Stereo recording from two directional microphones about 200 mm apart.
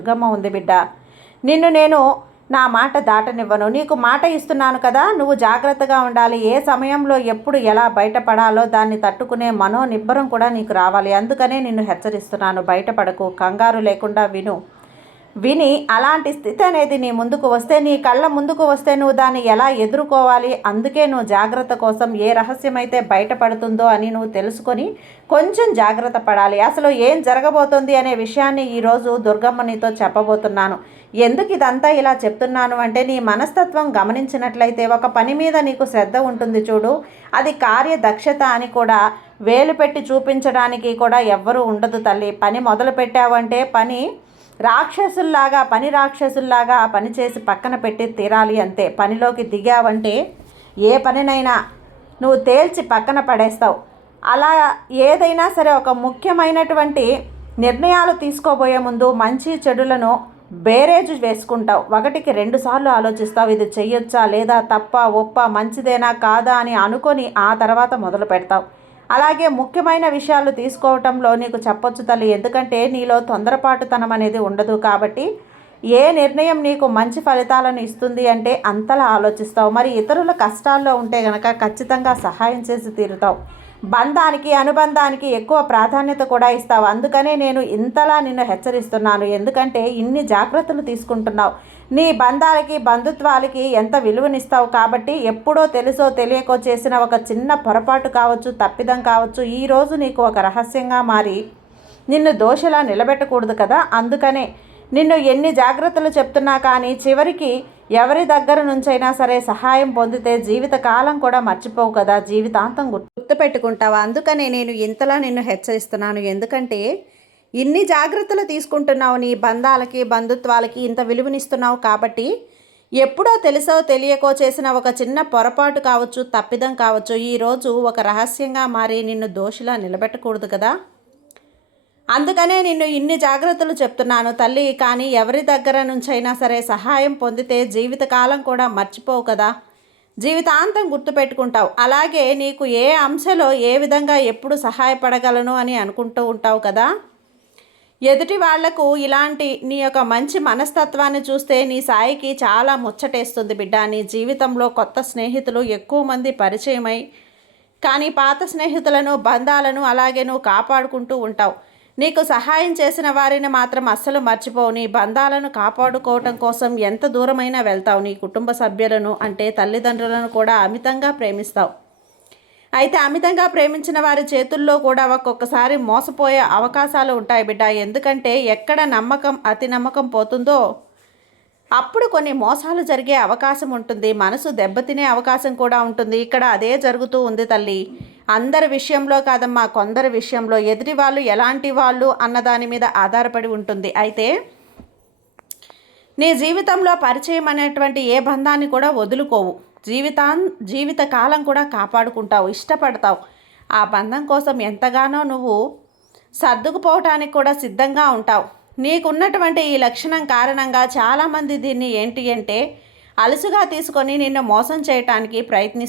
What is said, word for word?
దుర్గమ్మ ఉంది బిడ్డ. నిన్ను నేను నా మాట దాటనివ్వను. నీకు మాట ఇస్తున్నాను కదా, నువ్వు జాగ్రత్తగా ఉండాలి. ఏ సమయంలో ఎప్పుడు ఎలా బయటపడాలో దాన్ని తట్టుకునే మనో నిబ్బరం కూడా నీకు రావాలి. అందుకనే నిన్ను హెచ్చరిస్తున్నాను. బయటపడకు, కంగారు లేకుండా విను. విని అలాంటి స్థితి అనేది నీ ముందుకు వస్తే, నీ కళ్ళ ముందుకు వస్తే నువ్వు దాన్ని ఎలా ఎదుర్కోవాలి, అందుకే నువ్వు జాగ్రత్త కోసం ఏ రహస్యమైతే బయటపడుతుందో అని నువ్వు తెలుసుకొని కొంచెం జాగ్రత్త పడాలి. అసలు ఏం జరగబోతుంది అనే విషయాన్ని ఈరోజు దుర్గమ్మ నీతో చెప్పబోతున్నాను. ఎందుకు ఇదంతా ఇలా చెప్తున్నాను అంటే, నీ మనస్తత్వం గమనించినట్లయితే ఒక పని మీద నీకు శ్రద్ధ ఉంటుంది చూడు, అది కార్యదక్షత అని కూడా వేలు పెట్టి చూపించడానికి కూడా ఎవ్వరూ ఉండదు తల్లి. పని మొదలు పెట్టావంటే పని రాక్షసుల్లాగా పని రాక్షసుల్లాగా పని చేసి పక్కన పెట్టి తీరాలి అంతే. పనిలోకి దిగావంటే ఏ పనినైనా నువ్వు తేల్చి పక్కన పడేస్తావు. అలా ఏదైనా సరే ఒక ముఖ్యమైనటువంటి నిర్ణయాలు తీసుకోబోయే ముందు మంచి చెడులను బేరేజ్ వేసుకుంటావు. ఒకటికి రెండు సార్లు ఆలోచిస్తావు, ఇది చెయ్యొచ్చా లేదా, తప్ప ఒప్ప, మంచిదేనా కాదా అని అనుకొని ఆ తర్వాత మొదలు పెడతావు. అలాగే ముఖ్యమైన విషయాలు తీసుకోవటంలో నీకు చెప్పొచ్చు తల్లి, ఎందుకంటే నీలో తొందరపాటుతనం అనేది ఉండదు. కాబట్టి ఏ నిర్ణయం నీకు మంచి ఫలితాలను ఇస్తుంది అంటే అంతలా ఆలోచిస్తావు. మరి ఇతరుల కష్టాల్లో ఉంటే గనక ఖచ్చితంగా సహాయం చేసి తీరుతావు. బంధానికి అనుబంధానికి ఎక్కువ ప్రాధాన్యత కూడా ఇస్తావు. అందుకనే నేను ఇంతలా నిన్ను హెచ్చరిస్తున్నాను. ఎందుకంటే ఇన్ని జాగ్రత్తలు తీసుకుంటున్నావు. నీ బంధాలకి బంధుత్వాలకి ఎంత విలువనిస్తావు. కాబట్టి ఎప్పుడో తెలుసో తెలియకో చేసిన ఒక చిన్న పొరపాటు కావచ్చు, తప్పిదం కావచ్చు, ఈరోజు నీకు ఒక రహస్యంగా మారి నిన్ను దోషలా నిలబెట్టకూడదు కదా. అందుకనే నిన్ను ఎన్ని జాగ్రత్తలు చెప్తున్నా కానీ చివరికి ఎవరి దగ్గర నుంచైనా సరే సహాయం పొందితే జీవితకాలం కూడా మర్చిపోవు కదా, జీవితాంతం గుర్తుపెట్టుకుంటావా. అందుకనే నేను ఇంతలా నిన్ను హెచ్చరిస్తున్నాను. ఎందుకంటే ఇన్ని జాగ్రత్తలు తీసుకుంటున్నావు, నీ బంధాలకి బంధుత్వాలకి ఇంత విలువనిస్తున్నావు. కాబట్టి ఎప్పుడో తెలుసో తెలియకో చేసిన ఒక చిన్న పొరపాటు కావచ్చు, తప్పిదం కావచ్చు, ఈరోజు ఒక రహస్యంగా మారి నిన్ను దోషిలా నిలబెట్టకూడదు కదా. అందుకనే నిన్ను ఇన్ని జాగ్రత్తలు చెప్తున్నాను తల్లి. కానీ ఎవరి దగ్గర నుంచైనా సరే సహాయం పొందితే జీవితకాలం కూడా మర్చిపోవు కదా, జీవితాంతం గుర్తుపెట్టుకుంటావు. అలాగే నీకు ఏ అంశలో ఏ విధంగా ఎప్పుడు సహాయపడగలను అని అనుకుంటూ ఉంటావు కదా. ఎదుటి వాళ్లకు ఇలాంటి నీ యొక్క మంచి మనస్తత్వాన్ని చూస్తే నీ సాయికి చాలా ముచ్చటేస్తుంది బిడ్డ. నీ జీవితంలో కొత్త స్నేహితులు ఎక్కువ మంది పరిచయమై కానీ పాత స్నేహితులను బంధాలను అలాగే నువ్వు కాపాడుకుంటూ ఉంటావు. నీకు సహాయం చేసిన వారిని మాత్రం అస్సలు మర్చిపోవు. నీ బంధాలను కాపాడుకోవటం కోసం ఎంత దూరమైనా వెళ్తావు. నీ కుటుంబ సభ్యులను అంటే తల్లిదండ్రులను కూడా అమితంగా ప్రేమిస్తావు. అయితే అమితంగా ప్రేమించిన వారి చేతుల్లో కూడా ఒక్కొక్కసారి మోసపోయే అవకాశాలు ఉంటాయి బిడ్డ. ఎందుకంటే ఎక్కడ నమ్మకం అతి నమ్మకం పోతుందో అప్పుడు కొన్ని మోసాలు జరిగే అవకాశం ఉంటుంది. మనసు దెబ్బతినే అవకాశం కూడా ఉంటుంది. ఇక్కడ అదే జరుగుతూ ఉంది తల్లి. అందరి విషయంలో కాదమ్మా, కొందరి విషయంలో. ఎదుటి వాళ్ళు ఎలాంటి వాళ్ళు అన్నదాని మీద ఆధారపడి ఉంటుంది. అయితే నీ జీవితంలో పరిచయం అనేటువంటి ఏ బంధాన్ని కూడా వదులుకోవు. జీవితాం జీవిత కాలం కూడా కాపాడుకుంటావు, ఇష్టపడతావు. ఆ బంధం కోసం ఎంతగానో నువ్వు సర్దుకుపోవటానికి కూడా సిద్ధంగా ఉంటావు. నీకున్నటువంటి ఈ లక్షణం కారణంగా చాలామంది దీన్ని ఏంటి అంటే అలుసుగా తీసుకొని నిన్ను మోసం చేయటానికి ప్రయత్నిస్తారు.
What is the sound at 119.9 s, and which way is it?
A woman's voice, 20° right (ahead or behind).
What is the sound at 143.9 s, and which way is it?
A woman's voice, 30° right (ahead or behind).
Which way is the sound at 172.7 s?
30° right (ahead or behind).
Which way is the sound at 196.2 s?
25° right (ahead or behind).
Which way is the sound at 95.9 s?
10° right (ahead or behind).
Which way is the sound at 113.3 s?
20° right (ahead or behind).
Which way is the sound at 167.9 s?
25° right (ahead or behind).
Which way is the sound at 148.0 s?
30° right (ahead or behind).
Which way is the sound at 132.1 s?
25° right (ahead or behind).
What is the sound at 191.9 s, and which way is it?
A woman's voice, 25° right (ahead or behind).